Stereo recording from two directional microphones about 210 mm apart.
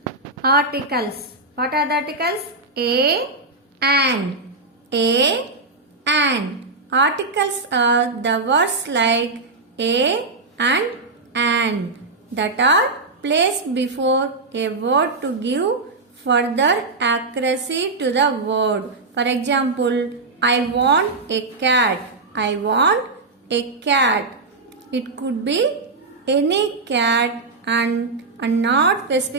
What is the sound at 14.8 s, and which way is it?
A woman's voice, 60° right (ahead or behind).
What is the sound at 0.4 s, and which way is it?
A woman's voice, 50° right (ahead or behind).